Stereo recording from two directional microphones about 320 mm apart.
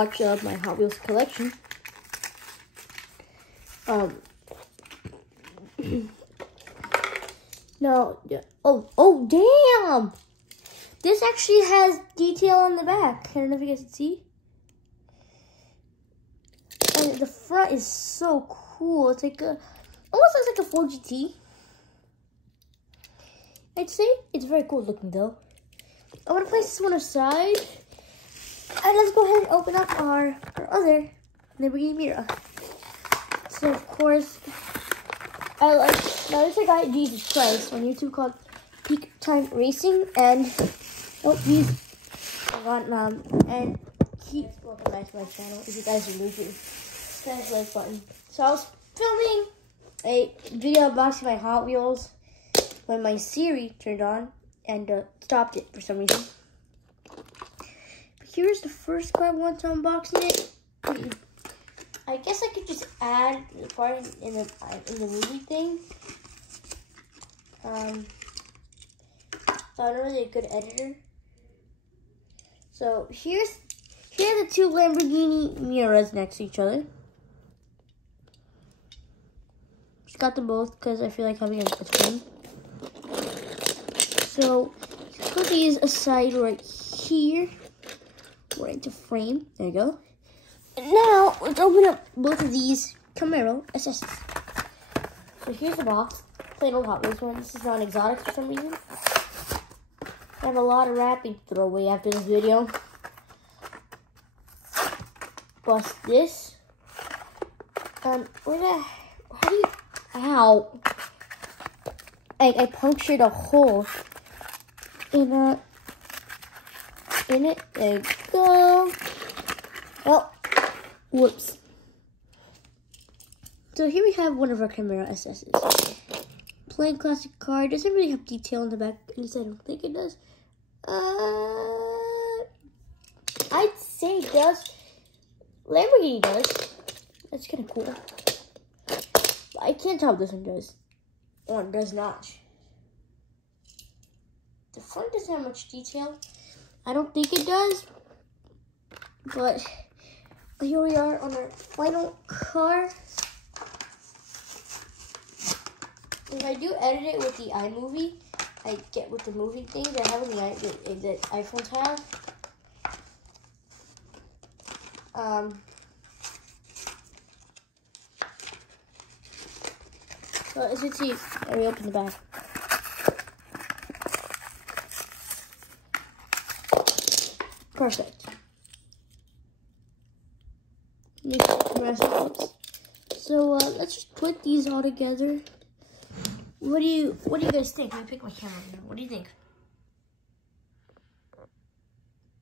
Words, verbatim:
of my Hot Wheels collection. Um. No. Yeah. Oh. Oh. Damn. This actually has detail on the back. I don't know if you guys can see. And the front is so cool. It's like a almost looks like a four G T. I'd say it's very cool looking though. I'm gonna place this one aside. And let's go ahead and open up our, our other Lamborghini Miura. So of course, I like, now this is a guy, Jesus Christ, on YouTube called Peak Time Racing, and, oh, he's, on, um, and he, welcome back to my channel, if you guys are new to smash the like button. So I was filming a video unboxing my Hot Wheels when my Siri turned on, and uh, stopped it for some reason. But here's the first car I want to unboxing it. I guess I could just add the part in the in the movie thing. Um, so I'm not really a good editor. So here's here are the two Lamborghini Miuras next to each other. Just got them both because I feel like having a, a twin. So put these aside right here, right into frame. There you go. And now let's open up both of these Camaro accessories. So here's the box, plain old Hot Wheels one. This is not exotic for some reason. I have a lot of wrapping to throw away after this video. Bust this. Um, where the how do you? Ow! I I punctured a hole in a in it. There you go. Oh. Whoops. So here we have one of our Camaro S S's. Plain classic car. Doesn't really have detail on the back. At least I don't think it does. Uh, I'd say it does. Lamborghini does. That's kind of cool. But I can't tell if this one does. Or it does not. The front doesn't have much detail. I don't think it does. But here we are on our final car. If I do edit it with the iMovie, I get with the movie thing that I have in the, the, the iPhones have. Um, so as you can see, I reopen the back. Perfect. So uh, let's just put these all together. What do you What do you guys think? Let me pick my camera. What do you think?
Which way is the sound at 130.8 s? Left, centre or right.
Centre.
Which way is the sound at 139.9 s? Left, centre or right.
Left.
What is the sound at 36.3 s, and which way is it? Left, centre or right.
Speech, centre.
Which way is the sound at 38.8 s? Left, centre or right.
Centre.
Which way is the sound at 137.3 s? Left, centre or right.
Centre.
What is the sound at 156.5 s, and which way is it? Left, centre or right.
Speech, centre.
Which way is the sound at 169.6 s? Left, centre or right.
Left.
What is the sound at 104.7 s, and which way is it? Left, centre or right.
Crushing, centre.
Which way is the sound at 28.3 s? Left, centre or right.
Left.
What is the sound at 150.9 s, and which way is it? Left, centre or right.
Speech, left.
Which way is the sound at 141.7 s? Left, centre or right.
Left.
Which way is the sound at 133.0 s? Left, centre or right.
Centre.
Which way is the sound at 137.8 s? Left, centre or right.
Centre.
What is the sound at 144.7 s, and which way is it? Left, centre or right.
Speech, left.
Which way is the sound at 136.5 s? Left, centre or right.
Centre.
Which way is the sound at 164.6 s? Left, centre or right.
Centre.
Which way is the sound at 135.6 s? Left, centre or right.
Centre.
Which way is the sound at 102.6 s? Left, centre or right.
Centre.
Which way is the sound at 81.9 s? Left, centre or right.
Centre.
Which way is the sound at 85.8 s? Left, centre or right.
Centre.